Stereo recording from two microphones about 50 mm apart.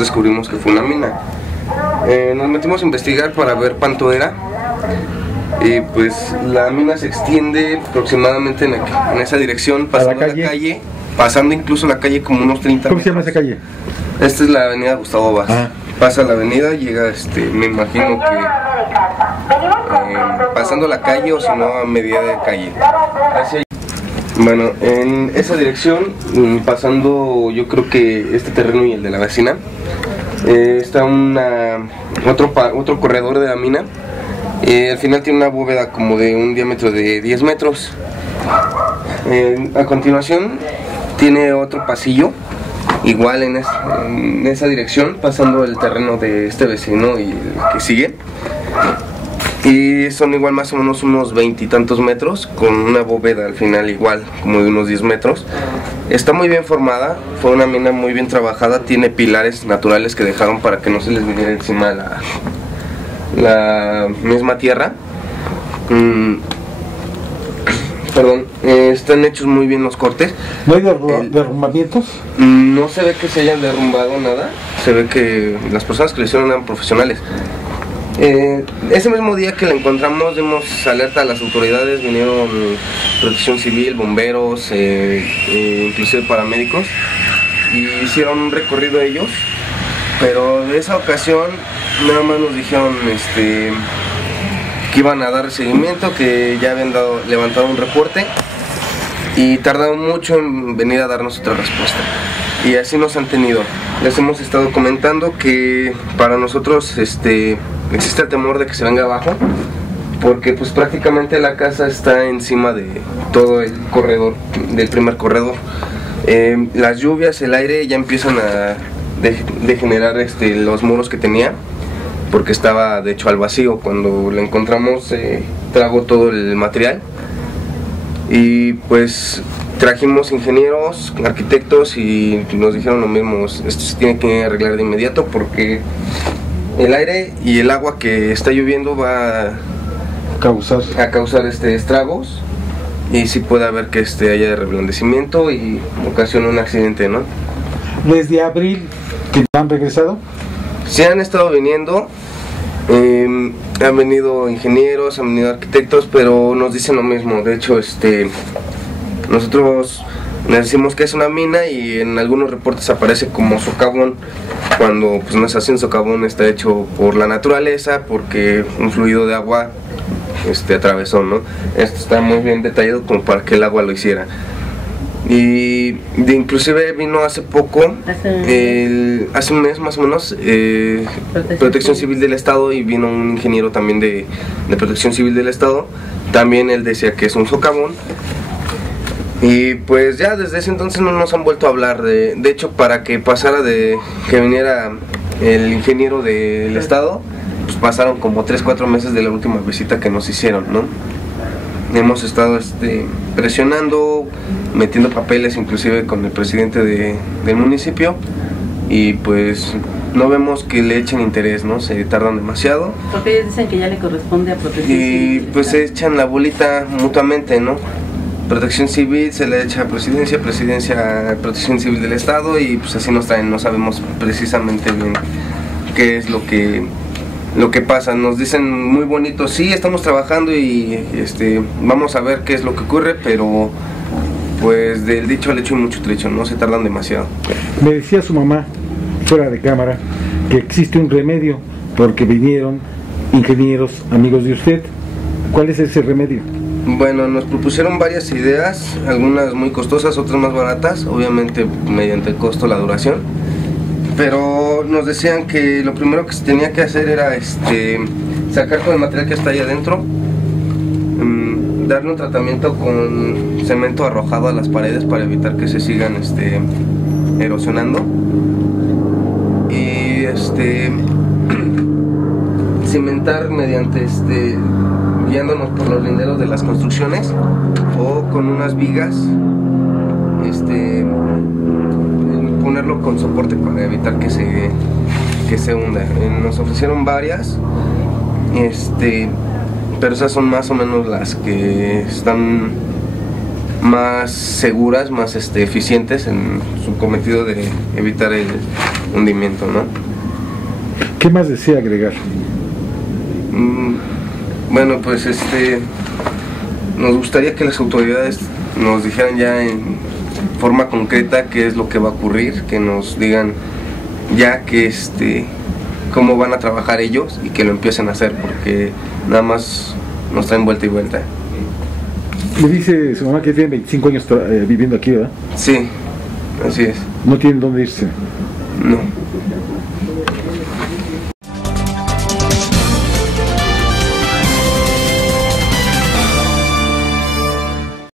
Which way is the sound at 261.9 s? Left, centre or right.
Centre.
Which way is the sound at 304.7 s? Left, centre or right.
Centre.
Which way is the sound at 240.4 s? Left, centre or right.
Left.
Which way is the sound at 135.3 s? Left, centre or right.
Centre.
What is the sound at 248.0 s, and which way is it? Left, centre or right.
Speech, centre.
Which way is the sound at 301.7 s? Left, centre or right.
Left.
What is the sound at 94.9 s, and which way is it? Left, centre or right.
Speech, centre.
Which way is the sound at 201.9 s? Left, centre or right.
Centre.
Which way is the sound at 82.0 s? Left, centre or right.
Centre.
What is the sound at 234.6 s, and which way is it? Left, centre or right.
Speech, centre.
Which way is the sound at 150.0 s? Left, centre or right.
Centre.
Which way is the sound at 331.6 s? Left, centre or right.
Centre.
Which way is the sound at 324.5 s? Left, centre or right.
Centre.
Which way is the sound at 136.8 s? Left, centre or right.
Centre.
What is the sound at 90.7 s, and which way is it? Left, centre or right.
Speech, centre.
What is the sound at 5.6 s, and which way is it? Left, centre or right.
Speech, centre.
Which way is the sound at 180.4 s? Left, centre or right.
Centre.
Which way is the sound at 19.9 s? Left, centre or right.
Centre.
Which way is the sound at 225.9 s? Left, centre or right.
Centre.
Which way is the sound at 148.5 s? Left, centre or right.
Left.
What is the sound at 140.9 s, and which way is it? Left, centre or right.
Speech, centre.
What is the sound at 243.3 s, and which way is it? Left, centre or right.
A man's voice, left.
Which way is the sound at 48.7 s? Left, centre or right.
Centre.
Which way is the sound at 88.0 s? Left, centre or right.
Centre.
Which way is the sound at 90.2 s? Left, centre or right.
Centre.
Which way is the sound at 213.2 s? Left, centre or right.
Left.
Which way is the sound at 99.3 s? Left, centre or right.
Centre.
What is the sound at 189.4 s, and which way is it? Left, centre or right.
Speech, centre.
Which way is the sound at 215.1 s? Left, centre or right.
Centre.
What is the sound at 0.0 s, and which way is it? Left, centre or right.
Speech, centre.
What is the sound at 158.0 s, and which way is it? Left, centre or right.
Speech, centre.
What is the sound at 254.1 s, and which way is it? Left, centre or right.
Speech, centre.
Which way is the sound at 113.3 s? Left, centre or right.
Centre.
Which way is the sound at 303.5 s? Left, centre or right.
Centre.